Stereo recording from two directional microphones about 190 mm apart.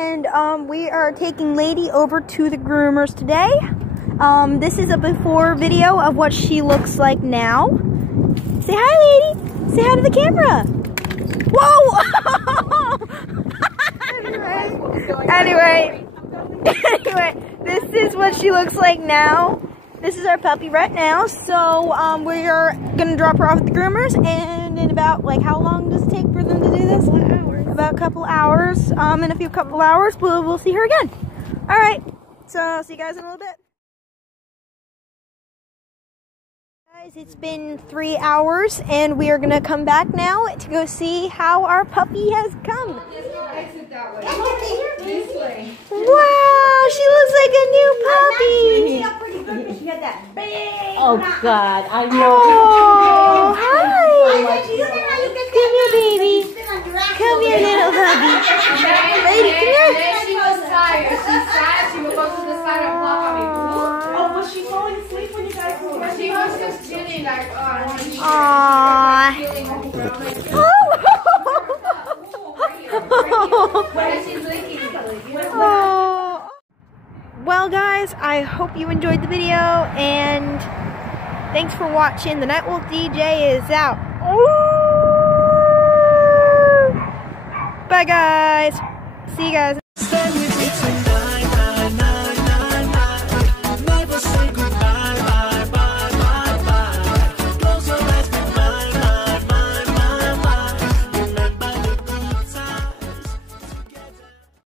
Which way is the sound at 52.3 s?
Centre (ahead or behind).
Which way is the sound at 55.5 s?
5° right (ahead or behind).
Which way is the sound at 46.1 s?
Centre (ahead or behind).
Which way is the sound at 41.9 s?
5° left (ahead or behind).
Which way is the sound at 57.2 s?
Centre (ahead or behind).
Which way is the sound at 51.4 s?
10° left (ahead or behind).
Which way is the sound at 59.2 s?
20° right (ahead or behind).